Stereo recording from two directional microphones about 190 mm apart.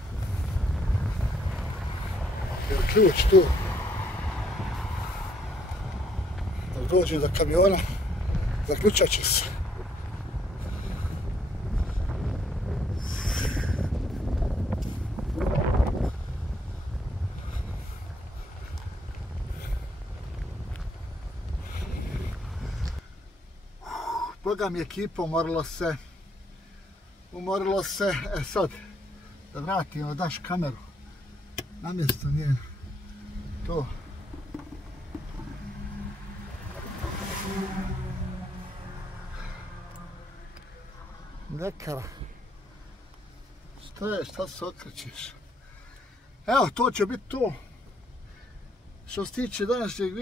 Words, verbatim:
Ključ tu dok dođem do kamiona zaključat će se. Boga mi ekipa, umorilo se umorilo se, e sad da vratimo daš kameru na mjesto, nije to. Nekara. Šta je, šta se okrećeš? Evo, to će biti to što se tiče današnjeg videa.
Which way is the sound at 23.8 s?
Centre (ahead or behind).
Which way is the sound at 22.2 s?
Centre (ahead or behind).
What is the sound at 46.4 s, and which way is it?
Speech, 5° left (ahead or behind).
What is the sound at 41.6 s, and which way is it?
Speech, 15° right (ahead or behind).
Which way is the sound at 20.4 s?
Centre (ahead or behind).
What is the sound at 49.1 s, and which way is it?
Speech, 5° left (ahead or behind).